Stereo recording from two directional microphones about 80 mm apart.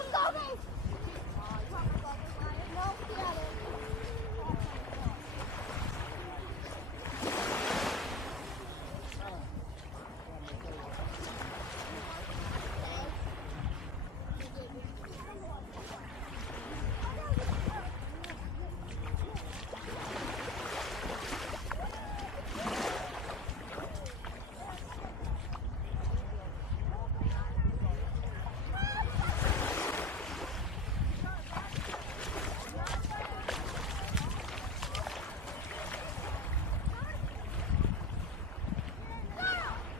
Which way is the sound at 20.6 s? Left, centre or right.
Centre.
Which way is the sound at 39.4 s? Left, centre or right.
Left.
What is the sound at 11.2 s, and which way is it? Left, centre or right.
Boat, left.